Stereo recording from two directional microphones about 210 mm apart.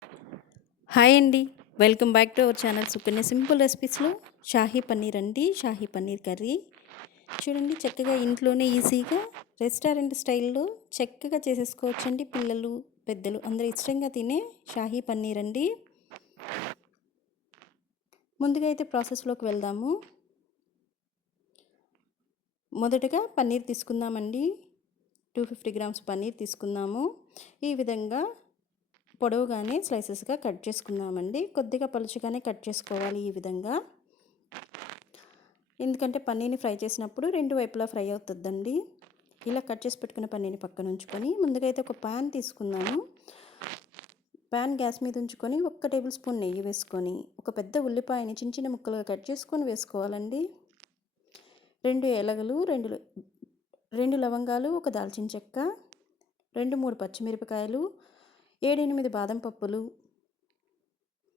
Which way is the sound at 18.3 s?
30° left (ahead or behind).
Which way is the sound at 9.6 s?
35° left (ahead or behind).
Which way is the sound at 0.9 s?
55° left (ahead or behind).